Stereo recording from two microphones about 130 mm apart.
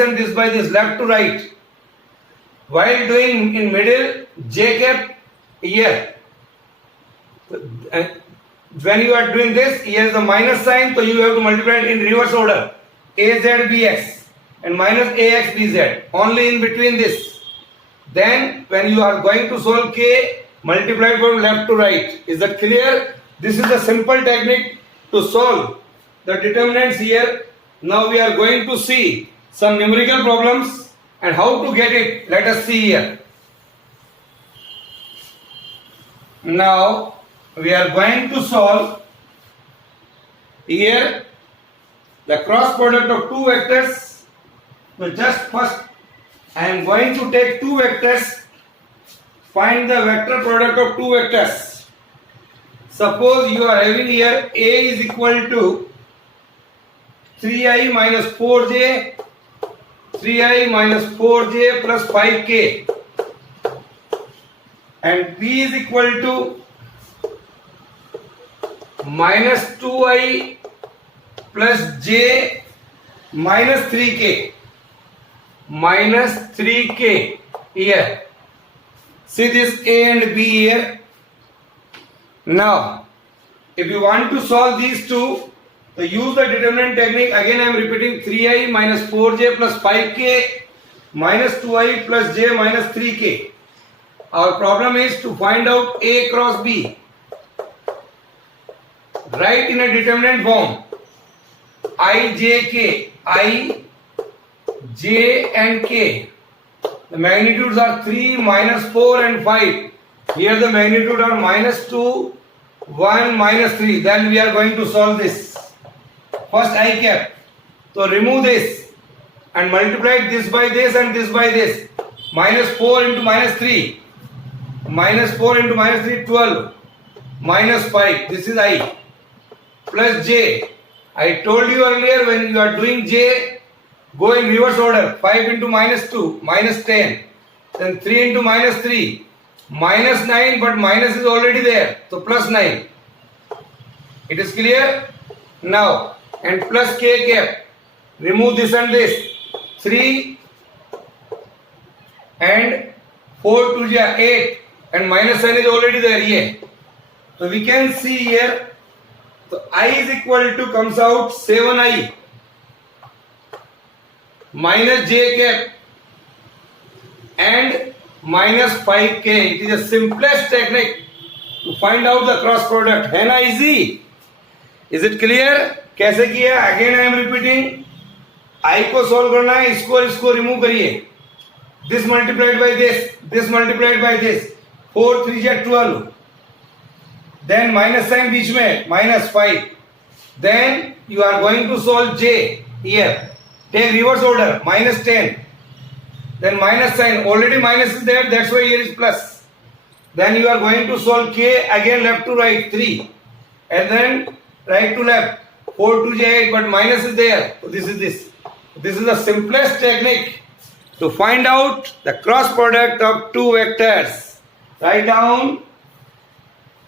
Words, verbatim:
this by this, left to right. While doing in middle, J cap here. When you are doing this, here is the minus sign, so you have to multiply it in reverse order. A Z B X and minus A X B Z. Only in between this. Then when you are going to solve K, multiply from left to right. Is that clear? This is a simple technique to solve the determinants here. Now we are going to see some numerical problems and how to get it. Let us see here. Now we are going to solve here the cross product of two vectors. So just first I am going to take two vectors, find the vector product of two vectors. Suppose you are having here A is equal to three i minus four j, three i minus four j plus five k, and B is equal to minus two i plus j minus three k, minus three k here. See this A and B here. Now if you want to solve these two, so use the determinant technique. Again I am repeating, three i minus four j plus five k minus two i plus j minus three k. Our problem is to find out A cross B. Write in a determinant form. I, j, k. I, j and k. The magnitudes are three, minus four and five. Here the magnitude are minus two, one, minus three. Then we are going to solve this. First I cap. So remove this and multiply this by this and this by this. Minus four into minus three. Minus four into minus three, twelve. Minus five. This is I. Plus j. I told you earlier, when you are doing j, go in reverse order. five into minus two, minus ten. Then three into minus three, minus nine, but minus is already there. So plus nine. It is clear? Now, and plus k cap. Remove this and this. three and four to eight. And minus sign is already there here. So we can see here. So I is equal to, comes out seven i minus j cap and minus five k. It is the simplest technique to find out the cross product. है ना easy? Is it clear? कैसे किया? Again I am repeating. I को solve करना है, इसको इसको remove करिए. This multiplied by this, this multiplied by this. four three is twelve. Then minus sign बीच में, minus five. Then you are going to solve j here. Take reverse order, minus ten. Then minus sign, already minus is there, that's why here is plus. Then you are going to solve k, again left to right, three. And then right to left, four to eight, but minus is there. So this is this. This is the simplest technique to find out the cross product of two vectors. Write down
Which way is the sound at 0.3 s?
25° right (ahead or behind).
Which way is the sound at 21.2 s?
35° right (ahead or behind).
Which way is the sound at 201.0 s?
30° right (ahead or behind).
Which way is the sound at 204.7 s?
25° right (ahead or behind).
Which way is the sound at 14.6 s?
25° right (ahead or behind).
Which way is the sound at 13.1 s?
15° right (ahead or behind).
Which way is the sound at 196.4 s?
25° right (ahead or behind).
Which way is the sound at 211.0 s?
Centre (ahead or behind).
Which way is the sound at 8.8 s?
25° right (ahead or behind).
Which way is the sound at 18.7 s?
25° right (ahead or behind).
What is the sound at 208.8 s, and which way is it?
A man's voice, 30° right (ahead or behind).